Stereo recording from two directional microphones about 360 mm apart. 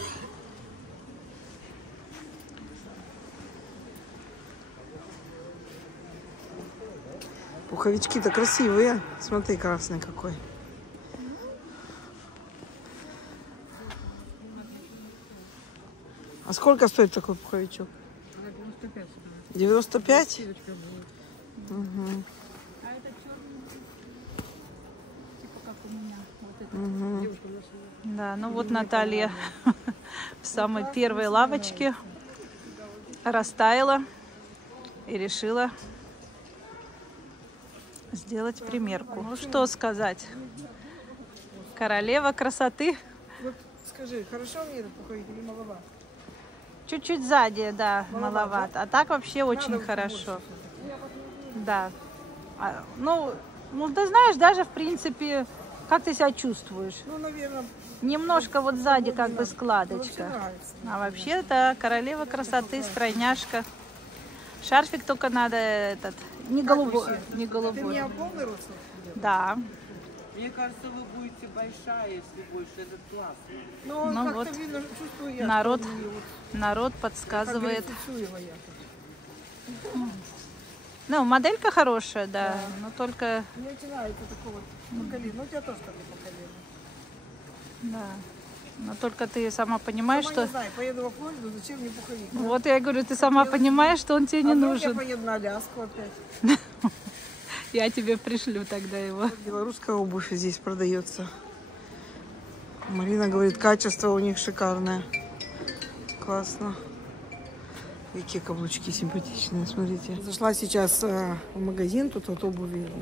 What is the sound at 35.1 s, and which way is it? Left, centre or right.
Speech, centre.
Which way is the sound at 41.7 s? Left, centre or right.
Centre.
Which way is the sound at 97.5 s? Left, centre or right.
Centre.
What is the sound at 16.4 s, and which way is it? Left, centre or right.
Speech, centre.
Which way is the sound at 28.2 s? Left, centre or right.
Centre.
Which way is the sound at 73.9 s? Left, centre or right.
Centre.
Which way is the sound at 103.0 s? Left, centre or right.
Centre.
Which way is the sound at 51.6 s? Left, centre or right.
Centre.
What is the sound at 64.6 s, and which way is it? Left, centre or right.
Speech, centre.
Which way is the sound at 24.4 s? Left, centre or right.
Centre.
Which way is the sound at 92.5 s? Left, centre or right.
Centre.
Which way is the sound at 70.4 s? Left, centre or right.
Left.